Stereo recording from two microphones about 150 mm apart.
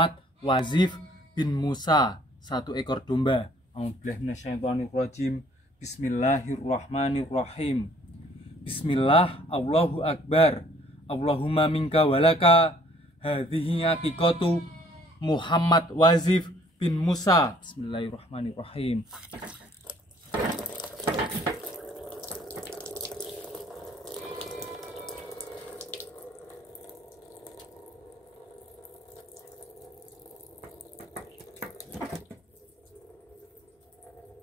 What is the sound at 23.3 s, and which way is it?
Water, centre (ahead or behind).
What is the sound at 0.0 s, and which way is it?
A man's voice, 35° left (ahead or behind).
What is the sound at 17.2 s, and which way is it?
Speech, 25° left (ahead or behind).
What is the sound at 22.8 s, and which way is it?
Water tap, 15° right (ahead or behind).